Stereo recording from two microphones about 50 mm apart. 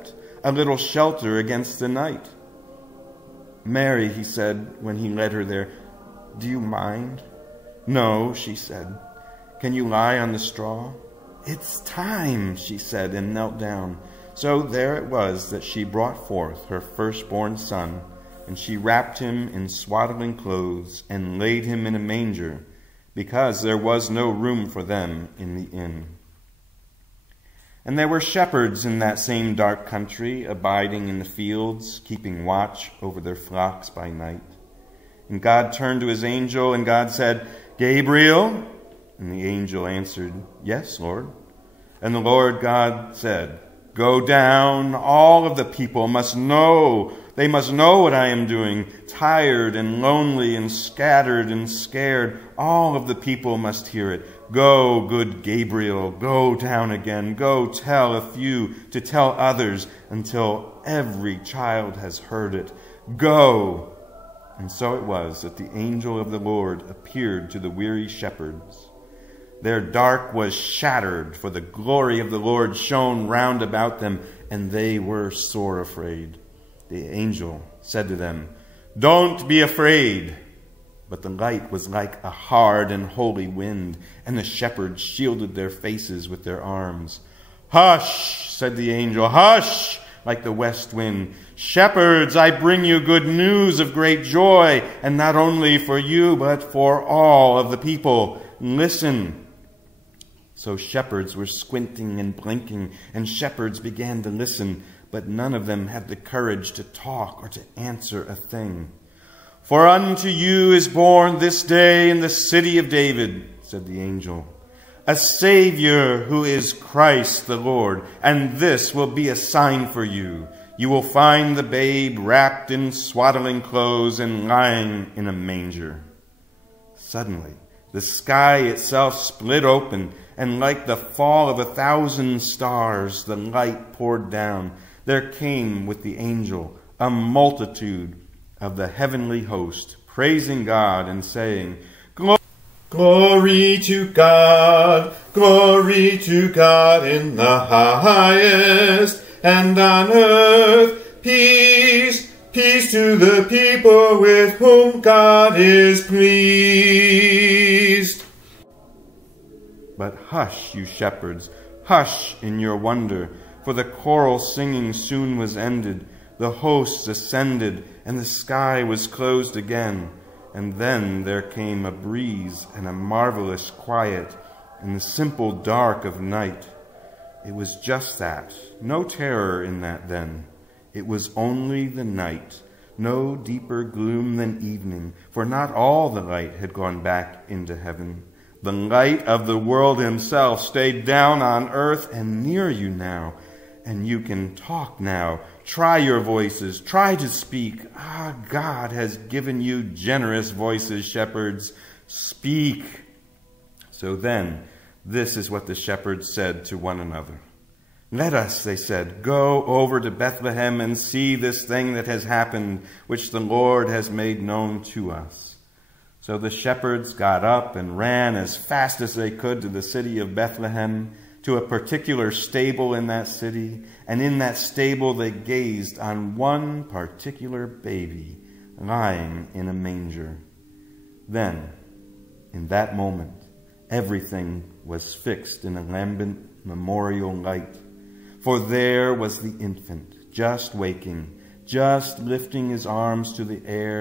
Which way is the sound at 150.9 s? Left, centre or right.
Right.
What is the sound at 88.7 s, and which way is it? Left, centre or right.
A man's voice, right.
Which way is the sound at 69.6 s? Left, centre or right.
Right.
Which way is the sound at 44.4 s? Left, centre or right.
Right.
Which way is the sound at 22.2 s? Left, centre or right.
Right.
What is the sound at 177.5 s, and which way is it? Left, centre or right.
Speech, right.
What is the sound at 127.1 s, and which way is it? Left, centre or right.
A man's voice, right.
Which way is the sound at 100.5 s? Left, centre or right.
Right.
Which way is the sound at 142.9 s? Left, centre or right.
Right.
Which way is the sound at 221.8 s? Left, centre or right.
Right.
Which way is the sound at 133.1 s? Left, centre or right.
Right.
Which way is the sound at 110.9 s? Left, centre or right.
Right.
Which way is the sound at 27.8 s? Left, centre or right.
Right.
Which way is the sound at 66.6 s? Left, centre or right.
Right.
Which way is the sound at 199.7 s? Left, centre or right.
Right.